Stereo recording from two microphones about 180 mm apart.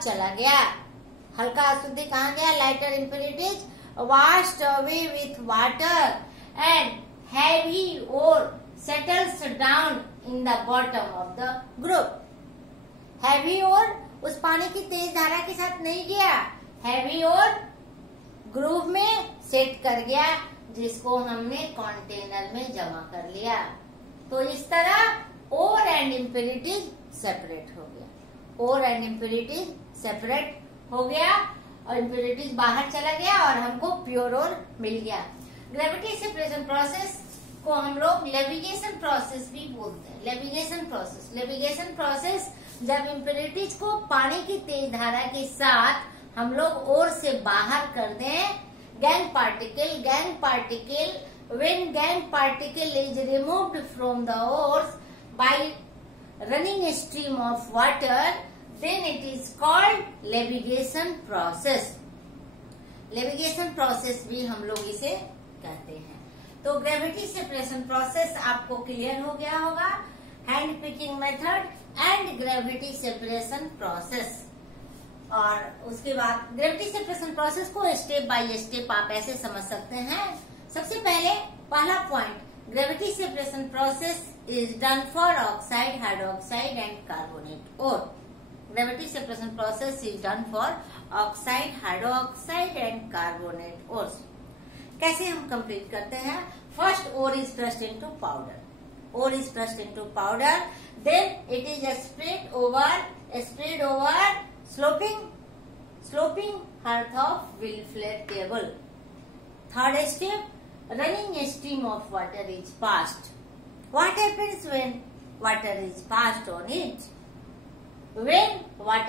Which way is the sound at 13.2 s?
20° right (ahead or behind).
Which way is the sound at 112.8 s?
10° right (ahead or behind).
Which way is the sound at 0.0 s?
25° right (ahead or behind).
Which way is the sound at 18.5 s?
20° right (ahead or behind).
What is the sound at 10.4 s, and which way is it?
Speech, 15° right (ahead or behind).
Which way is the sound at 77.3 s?
15° left (ahead or behind).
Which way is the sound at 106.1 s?
10° right (ahead or behind).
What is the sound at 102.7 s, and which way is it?
A woman's voice, 10° right (ahead or behind).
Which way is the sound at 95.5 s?
10° right (ahead or behind).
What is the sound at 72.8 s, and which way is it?
A woman's voice, 20° left (ahead or behind).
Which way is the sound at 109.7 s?
15° right (ahead or behind).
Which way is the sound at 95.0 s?
10° right (ahead or behind).